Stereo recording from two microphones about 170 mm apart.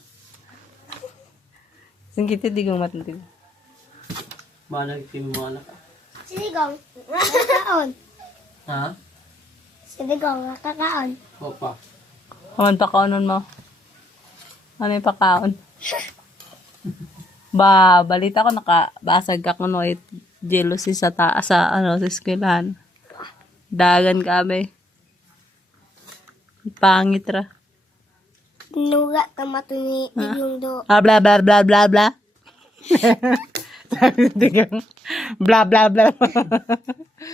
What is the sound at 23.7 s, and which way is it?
Speech, 5° left (ahead or behind).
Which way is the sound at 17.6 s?
25° left (ahead or behind).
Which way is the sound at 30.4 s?
30° left (ahead or behind).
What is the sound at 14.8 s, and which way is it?
Speech, 25° left (ahead or behind).